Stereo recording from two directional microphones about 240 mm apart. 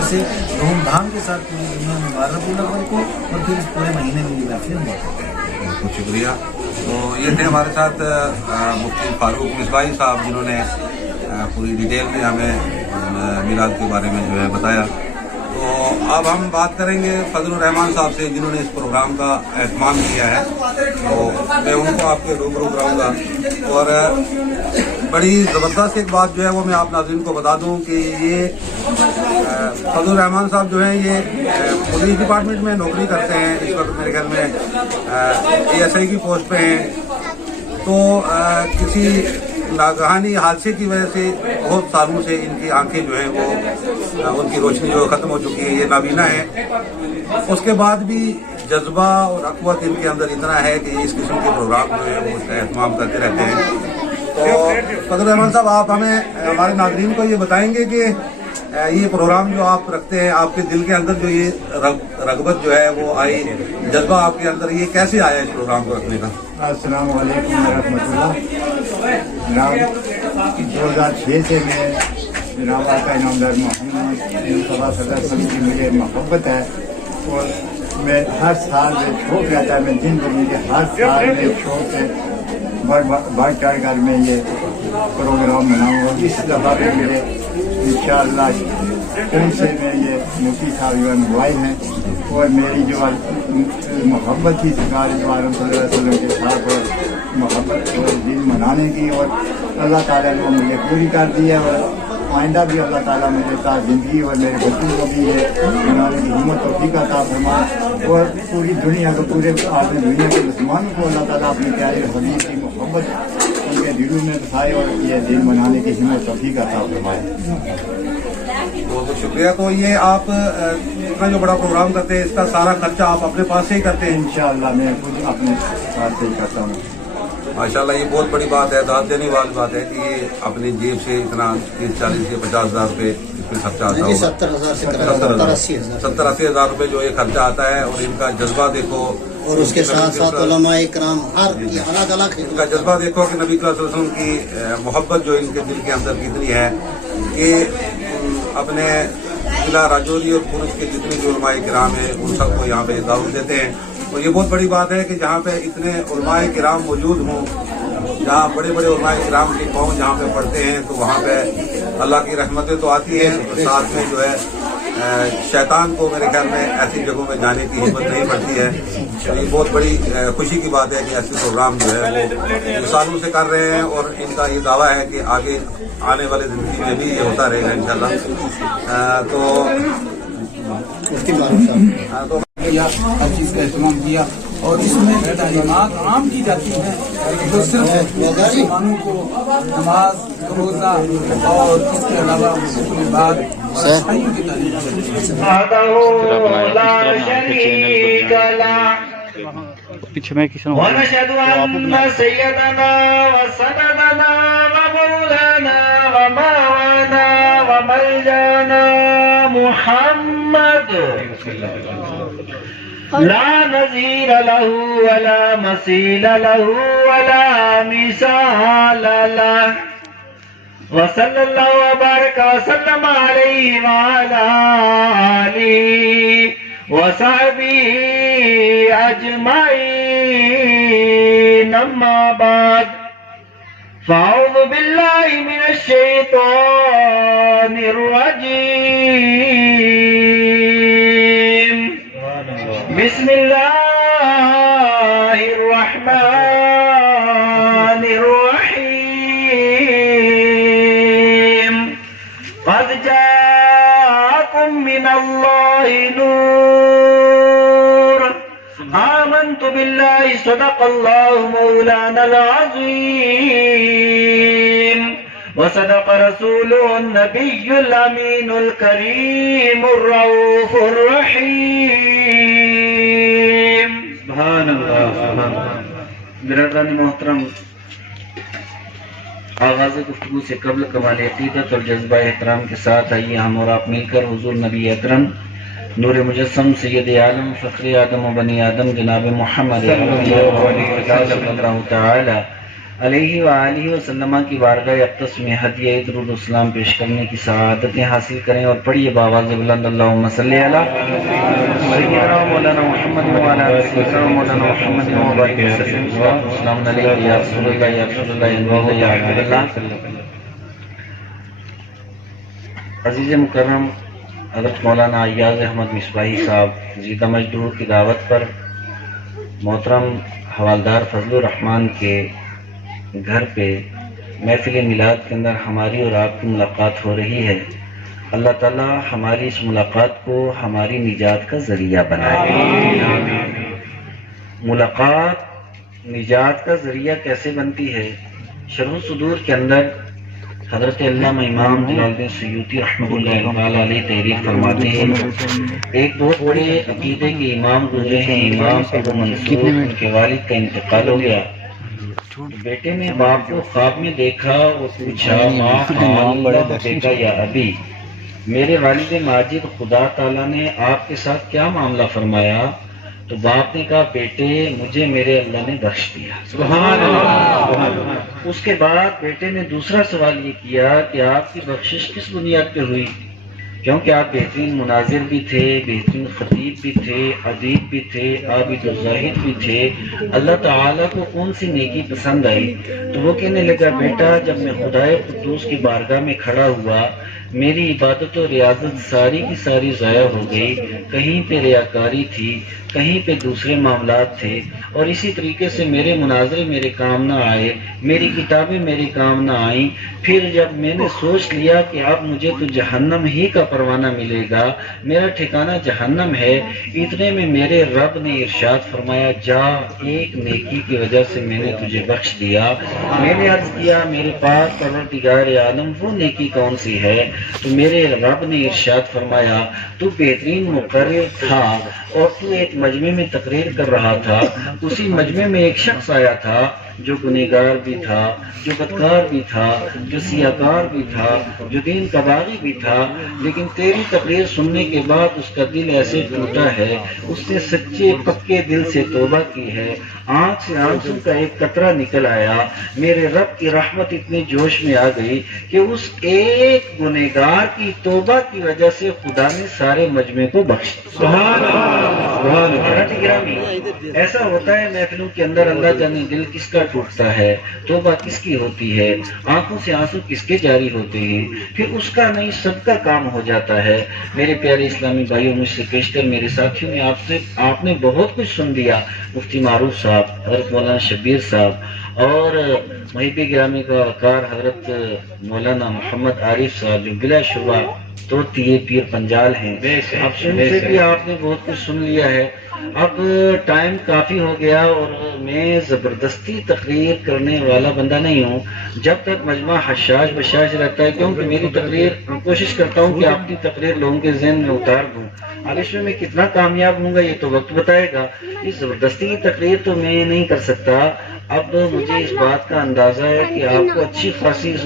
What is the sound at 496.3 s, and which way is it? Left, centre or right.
Speech, left.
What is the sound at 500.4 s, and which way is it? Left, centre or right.
Speech, left.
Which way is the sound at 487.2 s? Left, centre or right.
Left.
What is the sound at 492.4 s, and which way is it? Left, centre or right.
Speech, left.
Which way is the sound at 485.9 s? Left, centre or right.
Left.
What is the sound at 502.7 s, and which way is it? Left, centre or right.
Speech, left.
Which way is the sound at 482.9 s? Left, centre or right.
Left.